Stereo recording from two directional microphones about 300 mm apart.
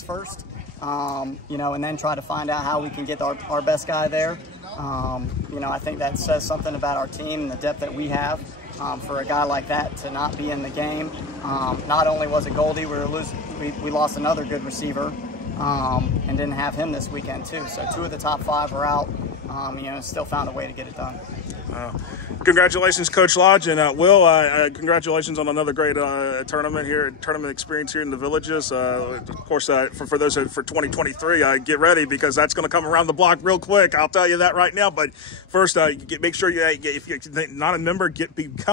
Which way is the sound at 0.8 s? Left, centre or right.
Centre.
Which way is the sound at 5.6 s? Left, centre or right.
Centre.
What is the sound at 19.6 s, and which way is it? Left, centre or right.
Speech, centre.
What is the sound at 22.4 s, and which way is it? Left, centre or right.
Speech, centre.